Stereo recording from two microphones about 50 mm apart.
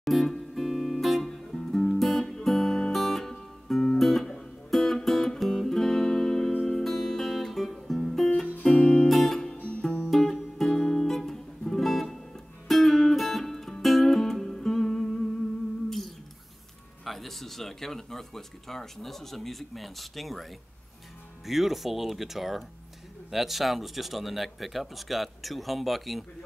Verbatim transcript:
Hi, this is uh, Kevin at Northwest Guitars, and this is a Music Man Stingray. Beautiful little guitar. That sound was just on the neck pickup. It's got two humbucking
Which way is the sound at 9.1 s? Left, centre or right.
Centre.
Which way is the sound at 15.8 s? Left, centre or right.
Centre.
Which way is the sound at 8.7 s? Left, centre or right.
Left.